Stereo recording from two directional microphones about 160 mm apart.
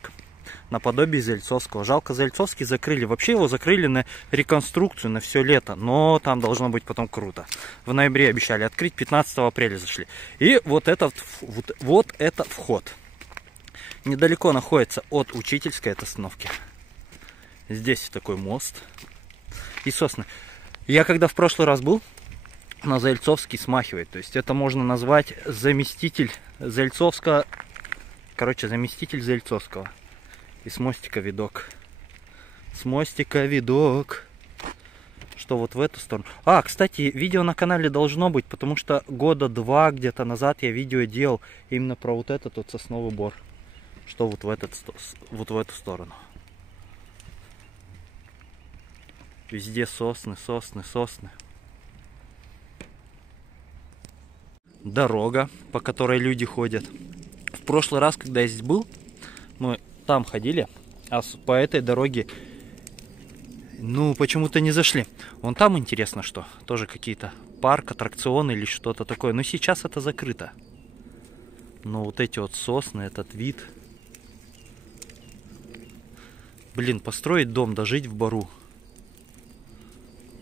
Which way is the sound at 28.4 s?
20° left (ahead or behind).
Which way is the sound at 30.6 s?
20° left (ahead or behind).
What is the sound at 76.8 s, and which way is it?
Speech, 5° left (ahead or behind).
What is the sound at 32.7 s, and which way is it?
Speech, 10° left (ahead or behind).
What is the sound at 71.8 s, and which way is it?
Speech, 15° left (ahead or behind).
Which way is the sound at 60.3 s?
10° left (ahead or behind).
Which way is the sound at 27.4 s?
20° right (ahead or behind).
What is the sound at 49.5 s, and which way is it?
Speech, 10° left (ahead or behind).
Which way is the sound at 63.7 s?
Centre (ahead or behind).